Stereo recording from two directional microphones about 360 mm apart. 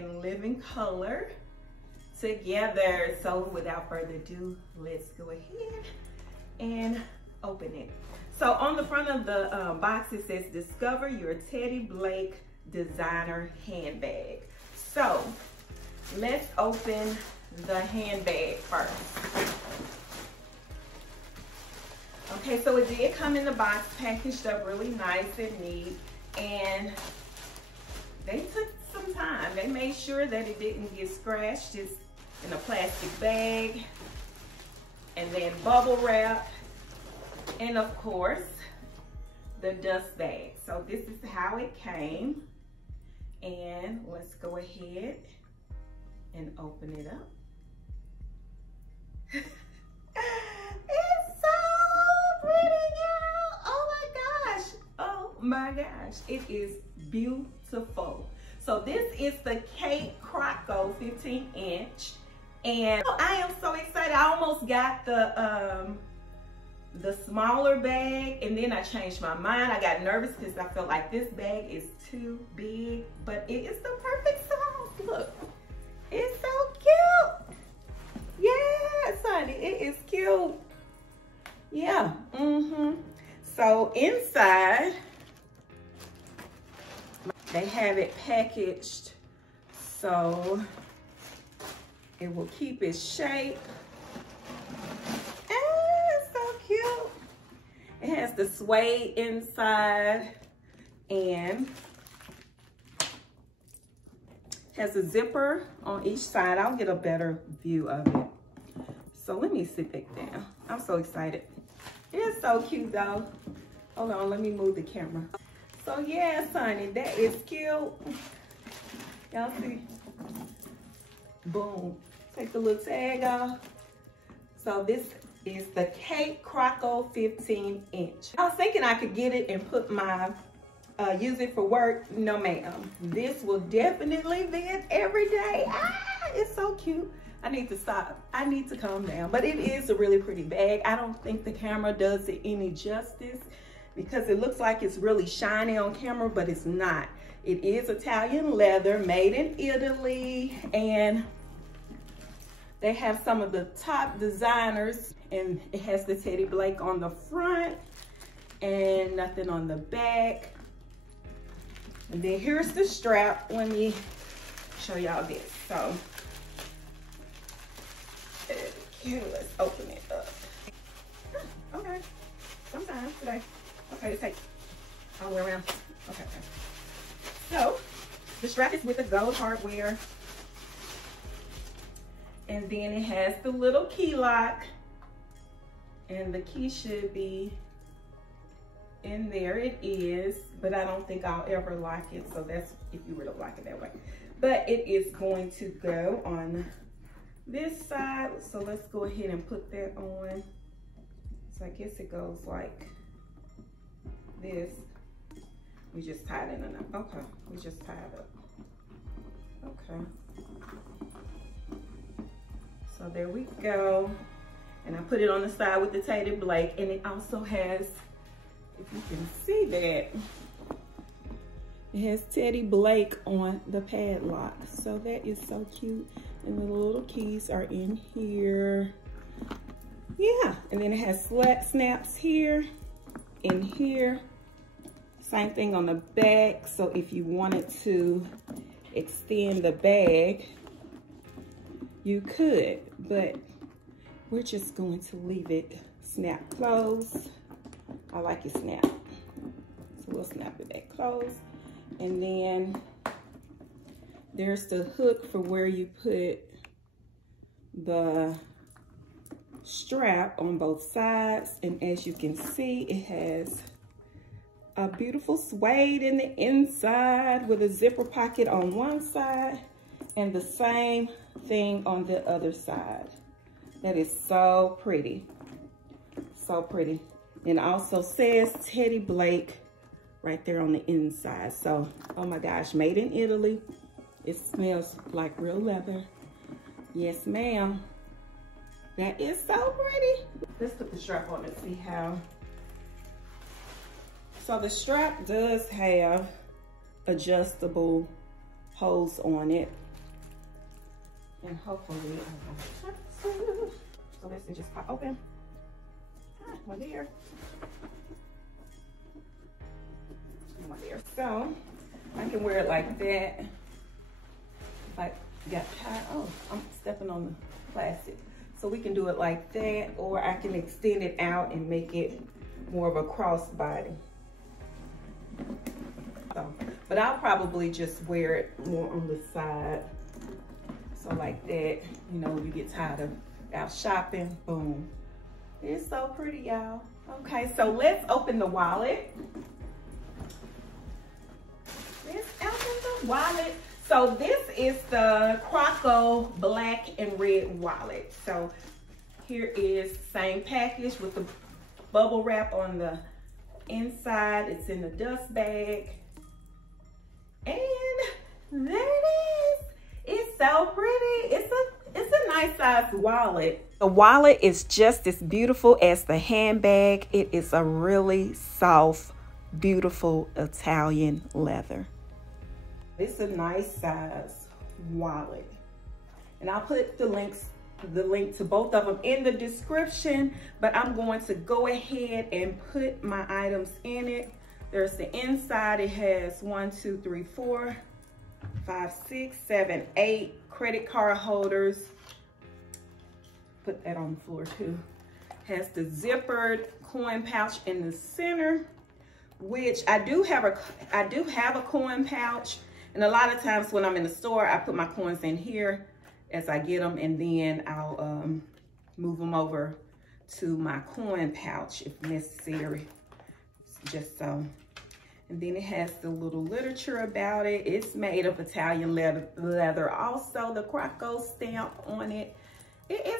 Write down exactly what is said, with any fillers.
living color together. So without further ado, let's go ahead and open it. So on the front of the um, box, it says, discover your Teddy Blake designer handbag. So let's open the handbag first. Okay, so it did come in the box, packaged up really nice and neat, and they took some time. They made sure that it didn't get scratched. It's in a plastic bag, and then bubble wrap, and of course, the dust bag. So this is how it came, and let's go ahead and open it up. My gosh, it is beautiful. So this is the Kate Crocco fifteen inch, and I am so excited. I almost got the um the smaller bag, and then I changed my mind. I got nervous because I felt like this bag is too big, but it is the perfect size. Look, it's so cute. Yes, honey, it is cute. Yeah. Mm-hmm. So inside, they have it packaged so it will keep its shape. Ah, it's so cute. It has the suede inside and has a zipper on each side. I'll get a better view of it. So let me sit back down. I'm so excited. It's so cute though. Hold on, let me move the camera. So yes, honey, that is cute. Y'all see? Boom. Take the little tag off. So this is the Kate Crocco fifteen inch. I was thinking I could get it and put my, uh, use it for work. No ma'am. This will definitely be it every day. Ah, it's so cute. I need to stop. I need to calm down. But it is a really pretty bag. I don't think the camera does it any justice, because it looks like it's really shiny on camera, but it's not. It is Italian leather, made in Italy, and they have some of the top designers, and it has the Teddy Blake on the front and nothing on the back. And then here's the strap. Let me show y'all this. So, cute. Let's open it up. Okay, sometime today. Okay, take all the way around. Okay, okay. So, the strap is with the gold hardware. And then it has the little key lock. And the key should be in there. It is, but I don't think I'll ever lock it. So that's if you were to lock it that way. But it is going to go on this side. So let's go ahead and put that on. So I guess it goes like this. We just tied it in a, okay, we just tied it. Okay. So there we go. And I put it on the side with the Teddy Blake, and it also has If you can see that, it has Teddy Blake on the padlock. So that is so cute. And the little keys are in here. Yeah, and then it has snaps here, in here. Same thing on the back. So if you wanted to extend the bag, you could, but we're just going to leave it snap closed. I like it snap. So we'll snap it back closed. And then there's the hook for where you put the strap on both sides. And as you can see, it has a beautiful suede in the inside with a zipper pocket on one side and the same thing on the other side. That is so pretty. So pretty. And it also says Teddy Blake right there on the inside. So, oh my gosh, made in Italy. It smells like real leather. Yes, ma'am. That is so pretty. Let's put the strap on and see how. So the strap does have adjustable holes on it. And hopefully, so this is just pop open. Ah, one there. And one there. So I can wear it like that. If I got tired, oh, I'm stepping on the plastic. So we can do it like that, or I can extend it out and make it more of a crossbody. So, but I'll probably just wear it more on the side. So like that, you know, you get tired of out shopping, boom. It's so pretty, y'all. Okay, so let's open the wallet. Let's open the wallet. So this is the Croco black and red wallet. So here is same package with the bubble wrap on the inside. It's in the dust bag. And there it is. It's so pretty. It's a it's a nice size wallet. The wallet is just as beautiful as the handbag. It is a really soft, beautiful Italian leather. It's a nice size wallet. And I'll put the links, the link to both of them in the description, but I'm going to go ahead and put my items in it. There's the inside. It has one, two, three, four, five, six, seven, eight credit card holders. Put that on the floor too. Has the zippered coin pouch in the center, which I do have a, I do have a coin pouch. And a lot of times when I'm in the store, I put my coins in here as I get them, and then I'll um, move them over to my coin pouch if necessary, just so. And then it has the little literature about it. It's made of Italian leather, leather. Also the Croco stamp on it. It is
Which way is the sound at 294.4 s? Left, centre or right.
Centre.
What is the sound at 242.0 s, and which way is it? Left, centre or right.
Speech, centre.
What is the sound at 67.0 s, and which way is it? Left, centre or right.
Speech, centre.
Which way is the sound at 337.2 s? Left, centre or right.
Centre.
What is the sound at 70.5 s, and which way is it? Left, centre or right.
Speech, centre.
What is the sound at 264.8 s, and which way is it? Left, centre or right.
A woman's voice, centre.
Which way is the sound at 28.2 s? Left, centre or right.
Centre.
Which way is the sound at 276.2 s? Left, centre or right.
Centre.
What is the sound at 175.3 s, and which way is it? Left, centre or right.
Rub, centre.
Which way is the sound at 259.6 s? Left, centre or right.
Centre.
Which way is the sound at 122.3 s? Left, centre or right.
Centre.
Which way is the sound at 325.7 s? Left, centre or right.
Centre.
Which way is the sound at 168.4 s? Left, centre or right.
Centre.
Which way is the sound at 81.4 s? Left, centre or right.
Centre.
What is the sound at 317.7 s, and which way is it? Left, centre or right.
Speech, centre.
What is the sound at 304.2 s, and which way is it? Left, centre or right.
Speech, centre.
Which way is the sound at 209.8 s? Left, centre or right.
Centre.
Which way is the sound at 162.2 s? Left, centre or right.
Centre.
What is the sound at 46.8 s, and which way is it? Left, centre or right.
A woman's voice, centre.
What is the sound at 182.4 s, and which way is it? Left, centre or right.
A woman's voice, centre.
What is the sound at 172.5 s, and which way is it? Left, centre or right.
Speech, centre.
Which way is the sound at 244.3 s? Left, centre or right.
Centre.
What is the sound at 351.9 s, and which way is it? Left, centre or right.
A woman's voice, centre.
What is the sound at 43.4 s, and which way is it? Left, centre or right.
A woman's voice, centre.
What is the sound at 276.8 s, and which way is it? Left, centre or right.
A woman's voice, centre.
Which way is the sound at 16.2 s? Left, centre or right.
Centre.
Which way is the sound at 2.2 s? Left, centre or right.
Centre.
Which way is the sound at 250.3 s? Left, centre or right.
Centre.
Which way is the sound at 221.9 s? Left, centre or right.
Centre.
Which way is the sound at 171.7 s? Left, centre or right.
Centre.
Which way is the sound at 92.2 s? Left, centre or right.
Centre.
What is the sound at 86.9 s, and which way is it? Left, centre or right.
Speech, centre.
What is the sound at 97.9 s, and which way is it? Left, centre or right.
Speech, centre.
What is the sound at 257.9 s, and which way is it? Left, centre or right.
Speech, centre.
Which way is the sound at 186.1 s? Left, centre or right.
Centre.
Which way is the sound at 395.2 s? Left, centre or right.
Centre.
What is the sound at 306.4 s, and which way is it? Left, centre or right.
Music, centre.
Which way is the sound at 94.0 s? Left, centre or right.
Centre.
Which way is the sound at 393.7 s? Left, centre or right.
Centre.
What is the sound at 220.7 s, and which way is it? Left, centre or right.
Music, centre.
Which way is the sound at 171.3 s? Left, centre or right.
Centre.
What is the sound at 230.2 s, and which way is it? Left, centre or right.
Speech, centre.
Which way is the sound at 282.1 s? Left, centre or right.
Centre.